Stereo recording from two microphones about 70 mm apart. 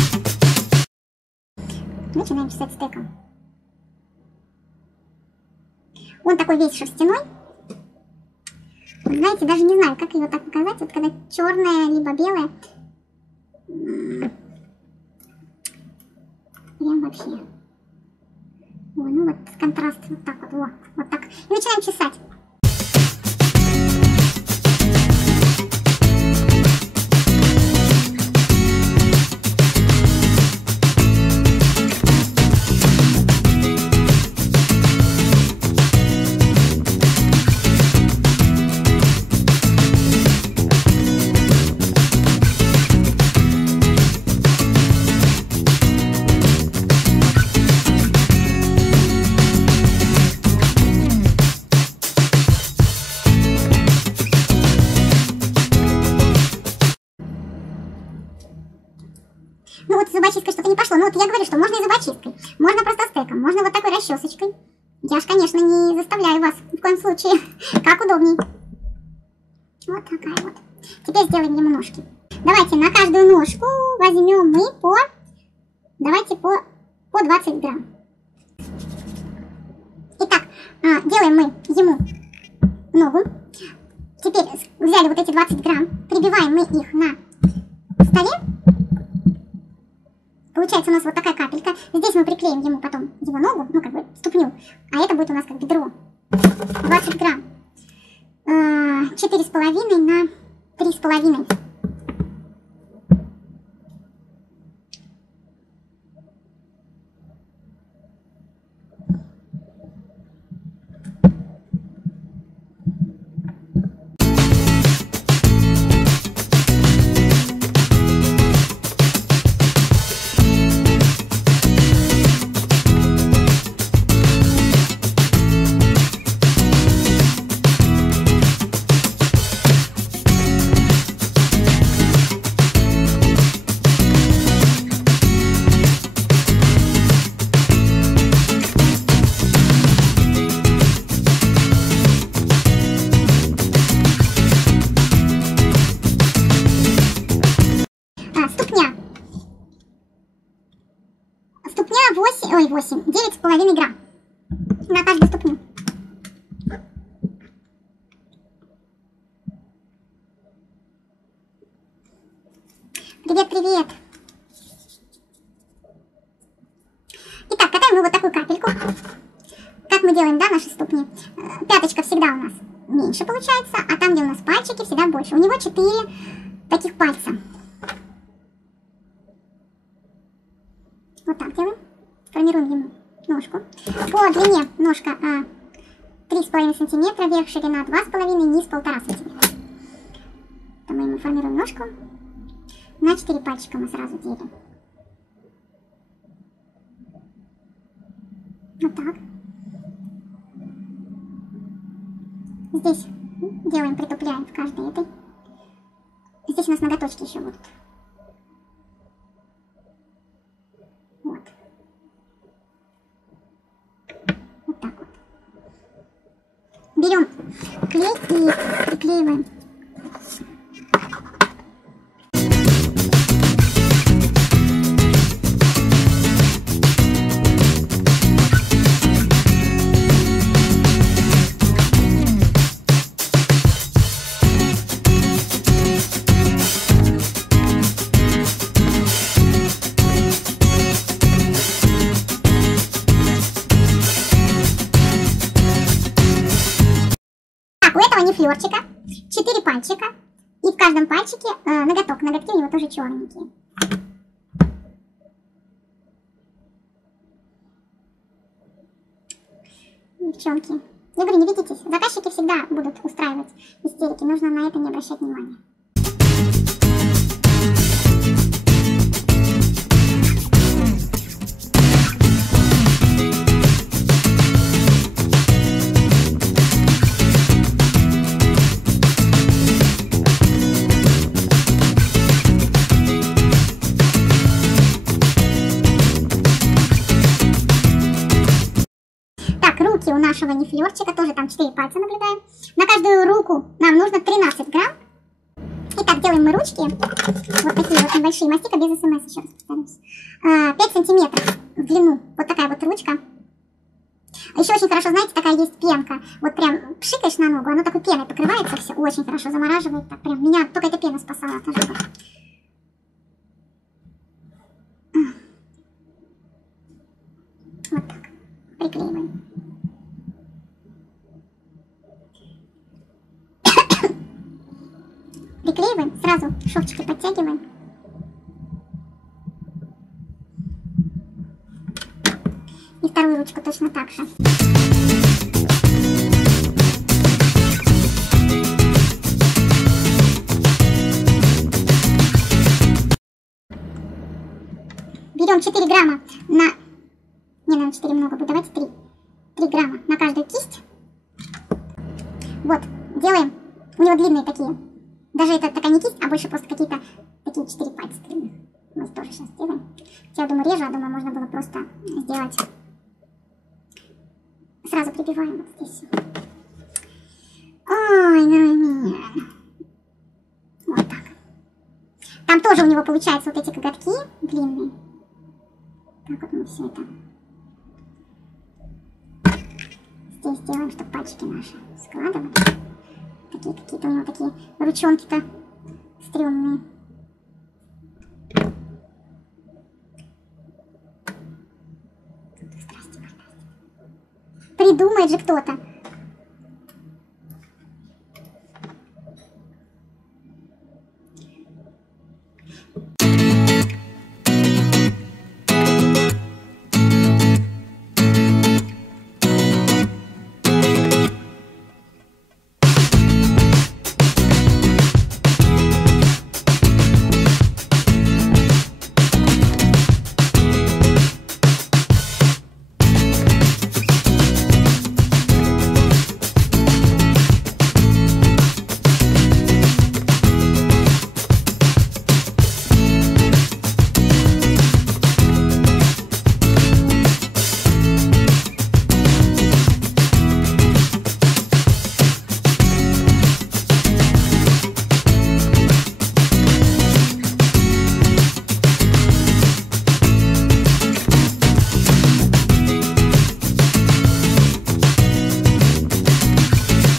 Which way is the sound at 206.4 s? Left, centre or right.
Centre.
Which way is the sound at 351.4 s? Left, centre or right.
Centre.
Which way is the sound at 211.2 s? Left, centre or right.
Centre.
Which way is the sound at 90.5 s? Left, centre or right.
Centre.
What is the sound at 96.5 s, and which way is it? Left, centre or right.
Speech, centre.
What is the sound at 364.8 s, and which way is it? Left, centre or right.
A woman's voice, centre.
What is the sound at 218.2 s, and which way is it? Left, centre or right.
Dog, right.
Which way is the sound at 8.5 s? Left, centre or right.
Centre.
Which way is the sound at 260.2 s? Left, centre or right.
Centre.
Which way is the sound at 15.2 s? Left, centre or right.
Centre.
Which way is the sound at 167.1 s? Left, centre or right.
Centre.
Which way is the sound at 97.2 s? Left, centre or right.
Centre.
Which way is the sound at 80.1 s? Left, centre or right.
Centre.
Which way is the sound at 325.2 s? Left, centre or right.
Centre.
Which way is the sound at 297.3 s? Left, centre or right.
Centre.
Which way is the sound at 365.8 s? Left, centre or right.
Centre.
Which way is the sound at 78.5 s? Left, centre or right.
Centre.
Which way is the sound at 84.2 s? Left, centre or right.
Centre.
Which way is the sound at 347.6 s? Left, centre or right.
Centre.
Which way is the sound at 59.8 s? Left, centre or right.
Centre.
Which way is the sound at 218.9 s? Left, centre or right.
Centre.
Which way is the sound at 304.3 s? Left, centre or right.
Centre.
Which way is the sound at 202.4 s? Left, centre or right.
Centre.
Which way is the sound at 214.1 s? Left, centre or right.
Centre.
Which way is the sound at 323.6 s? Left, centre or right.
Centre.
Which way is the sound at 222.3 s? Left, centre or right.
Centre.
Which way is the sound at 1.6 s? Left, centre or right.
Centre.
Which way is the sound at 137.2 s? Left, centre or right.
Centre.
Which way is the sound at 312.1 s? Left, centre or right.
Centre.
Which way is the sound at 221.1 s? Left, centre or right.
Centre.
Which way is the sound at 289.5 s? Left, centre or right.
Centre.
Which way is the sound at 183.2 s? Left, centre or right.
Centre.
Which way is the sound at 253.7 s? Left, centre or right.
Centre.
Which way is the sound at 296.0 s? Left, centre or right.
Centre.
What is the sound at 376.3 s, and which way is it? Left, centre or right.
Speech, centre.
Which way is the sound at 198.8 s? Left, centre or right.
Centre.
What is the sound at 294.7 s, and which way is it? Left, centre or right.
A child's voice, centre.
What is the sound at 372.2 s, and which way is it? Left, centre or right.
Speech, centre.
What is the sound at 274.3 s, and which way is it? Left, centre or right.
Music, centre.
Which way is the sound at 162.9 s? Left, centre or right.
Centre.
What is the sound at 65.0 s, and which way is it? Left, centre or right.
A child's voice, centre.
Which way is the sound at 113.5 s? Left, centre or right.
Centre.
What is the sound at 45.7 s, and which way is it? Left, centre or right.
Music, centre.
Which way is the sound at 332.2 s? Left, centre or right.
Centre.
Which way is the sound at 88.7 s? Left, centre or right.
Centre.